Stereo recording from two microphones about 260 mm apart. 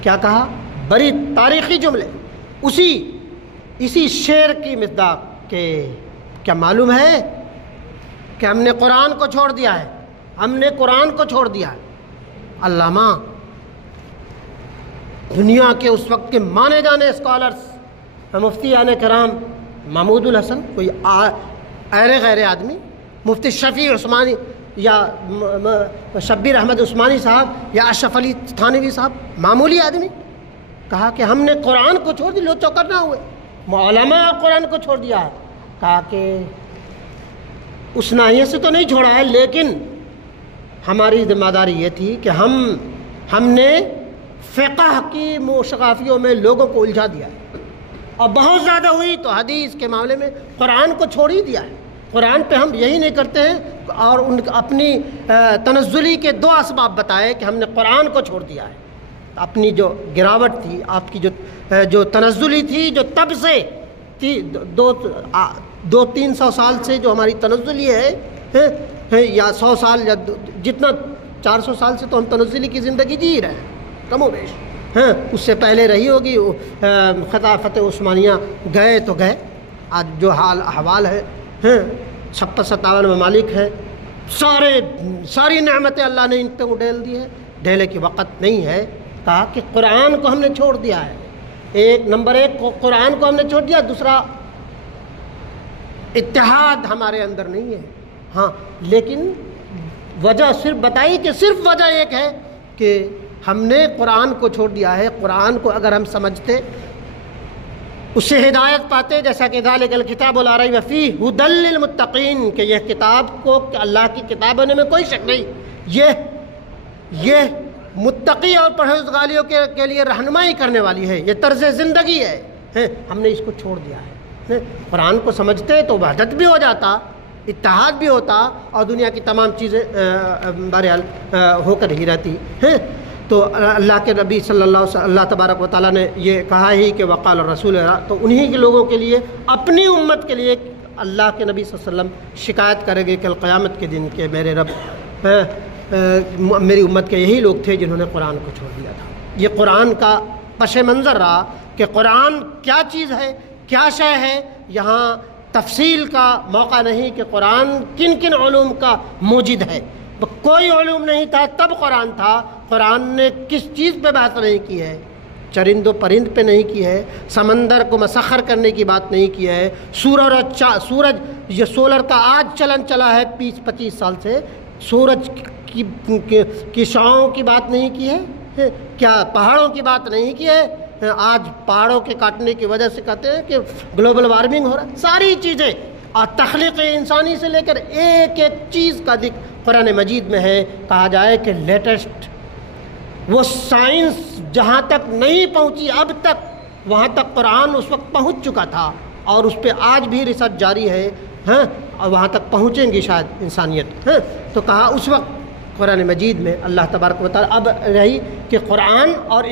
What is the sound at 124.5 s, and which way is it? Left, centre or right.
A man's voice, right.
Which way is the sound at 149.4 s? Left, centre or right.
Right.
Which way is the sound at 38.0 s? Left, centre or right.
Right.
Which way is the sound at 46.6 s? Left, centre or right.
Right.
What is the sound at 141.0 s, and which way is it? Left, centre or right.
A man's voice, right.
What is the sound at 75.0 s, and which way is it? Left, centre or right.
A man's voice, right.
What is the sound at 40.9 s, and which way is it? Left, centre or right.
A man's voice, right.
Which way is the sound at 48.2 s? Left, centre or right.
Right.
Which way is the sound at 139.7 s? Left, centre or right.
Right.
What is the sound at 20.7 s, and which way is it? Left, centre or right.
A man's voice, right.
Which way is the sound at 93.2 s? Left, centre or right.
Right.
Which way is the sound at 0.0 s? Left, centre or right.
Right.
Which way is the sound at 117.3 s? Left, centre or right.
Right.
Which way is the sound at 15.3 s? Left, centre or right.
Right.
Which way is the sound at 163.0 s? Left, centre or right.
Right.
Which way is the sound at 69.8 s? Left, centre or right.
Right.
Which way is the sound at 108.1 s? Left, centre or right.
Right.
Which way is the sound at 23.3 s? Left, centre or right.
Right.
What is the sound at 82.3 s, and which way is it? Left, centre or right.
A man's voice, right.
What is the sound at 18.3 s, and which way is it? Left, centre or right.
A man's voice, right.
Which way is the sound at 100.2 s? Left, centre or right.
Right.